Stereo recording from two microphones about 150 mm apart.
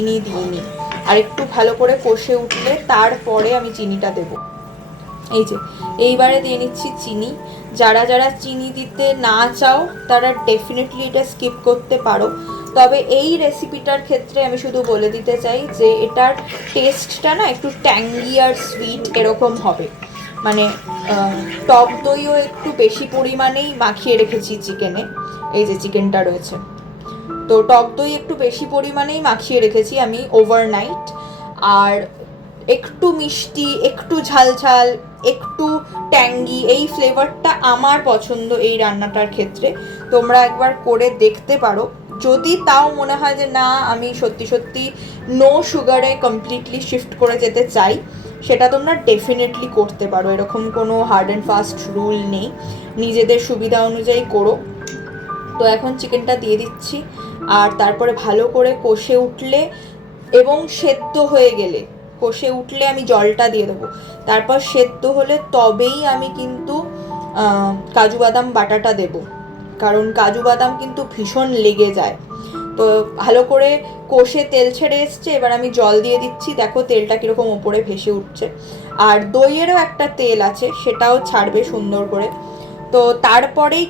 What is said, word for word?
চিনি দিইনি। আর একটু ভালো করে কষে উঠলে তারপরে আমি চিনিটা দেব। এই যে এইবারে দিয়ে নিচ্ছি চিনি। যারা যারা চিনি দিতে না চাও তারা ডেফিনেটলি এটা স্কিপ করতে পারো। তবে এই রেসিপিটার ক্ষেত্রে আমি শুধু বলে দিতে চাই যে এটার টেস্টটা না একটু ট্যাঙ্গি আর সুইট এরকম হবে। মানে টক দইও একটু বেশি পরিমাণেই মাখিয়ে রেখেছি চিকেনে। এই যে চিকেনটা রয়েছে, তো টক দই একটু বেশি পরিমাণেই মাখিয়ে রেখেছি আমি ওভারনাইট। আর একটু মিষ্টি, একটু ঝাল ঝাল, একটু ট্যাঙ্গি, এই ফ্লেভারটা আমার পছন্দ এই রান্নাটার ক্ষেত্রে। তোমরা একবার করে দেখতে পারো। যদি তাও মনে হয় যে না আমি সত্যি সত্যি নো সুগারে কমপ্লিটলি শিফট করে যেতে চাই, সেটা তোমরা ডেফিনেটলি করতে পারো। এরকম কোনো হার্ড অ্যান্ড ফাস্ট রুল নেই, নিজেদের সুবিধা অনুযায়ী করো। তো এখন চিকেনটা দিয়ে দিচ্ছি, আর তারপরে ভালো করে কষে উঠলে এবং সেদ্ধ হয়ে গেলে, কষে উঠলে আমি জলটা দিয়ে দেবো। তারপর সেদ্ধ হলে তবেই আমি কিন্তু কাজু বাদাম বাটাটা দেব, কারণ কাজু বাদাম কিন্তু ভীষণ লেগে যায়। তো ভালো করে কষে তেল ছেড়ে এসছে, এবার আমি জল দিয়ে দিচ্ছি। দেখো তেলটা কীরকম ওপরে ভেসে উঠছে, আর দইয়েরও একটা তেল আছে সেটাও ছাড়বে সুন্দর করে। তো তারপরেই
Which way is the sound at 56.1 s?
30° right (ahead or behind).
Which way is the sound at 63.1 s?
30° right (ahead or behind).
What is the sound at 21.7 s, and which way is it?
A woman's voice, 20° right (ahead or behind).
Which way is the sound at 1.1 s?
25° right (ahead or behind).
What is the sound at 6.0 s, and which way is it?
Speech, 30° right (ahead or behind).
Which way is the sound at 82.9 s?
20° right (ahead or behind).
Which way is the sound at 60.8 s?
30° right (ahead or behind).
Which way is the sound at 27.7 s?
25° right (ahead or behind).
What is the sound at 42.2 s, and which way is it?
A woman's voice, 25° right (ahead or behind).